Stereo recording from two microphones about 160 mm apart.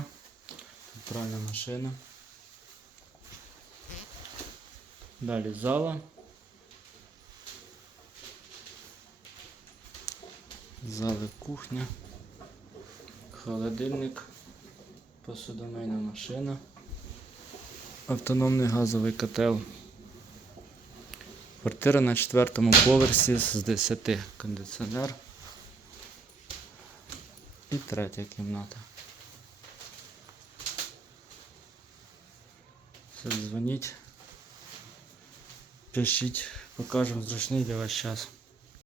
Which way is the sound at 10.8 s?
20° left (ahead or behind).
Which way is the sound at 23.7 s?
5° right (ahead or behind).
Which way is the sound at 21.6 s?
15° left (ahead or behind).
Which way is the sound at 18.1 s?
15° left (ahead or behind).